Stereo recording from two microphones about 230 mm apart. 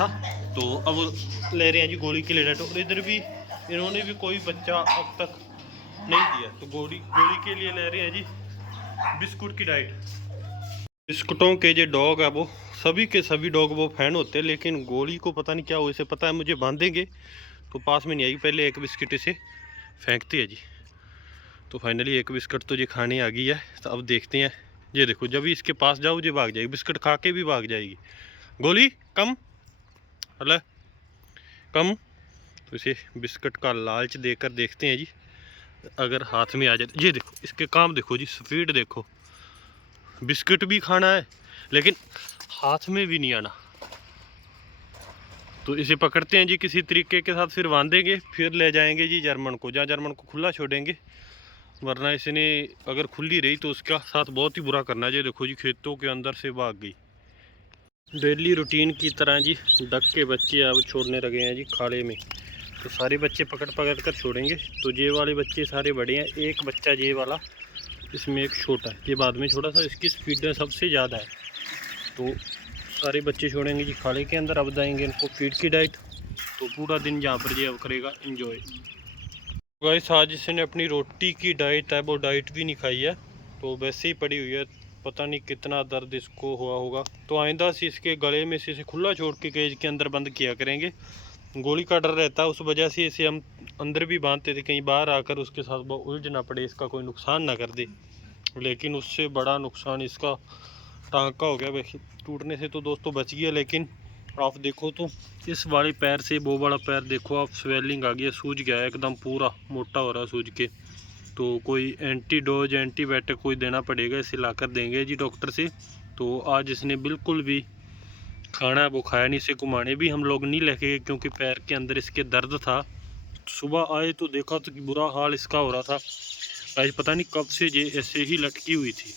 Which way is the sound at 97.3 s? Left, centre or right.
Centre.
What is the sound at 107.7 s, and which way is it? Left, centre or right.
Speech, centre.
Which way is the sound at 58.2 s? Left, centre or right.
Centre.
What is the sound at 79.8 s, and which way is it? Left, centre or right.
Speech, centre.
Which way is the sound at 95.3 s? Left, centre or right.
Left.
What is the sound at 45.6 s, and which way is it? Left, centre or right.
Speech, centre.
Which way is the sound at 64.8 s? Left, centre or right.
Centre.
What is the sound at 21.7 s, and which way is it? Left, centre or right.
Speech, centre.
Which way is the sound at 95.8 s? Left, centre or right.
Left.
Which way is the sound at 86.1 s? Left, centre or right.
Centre.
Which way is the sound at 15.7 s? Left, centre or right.
Left.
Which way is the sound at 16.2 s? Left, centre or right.
Centre.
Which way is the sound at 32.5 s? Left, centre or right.
Centre.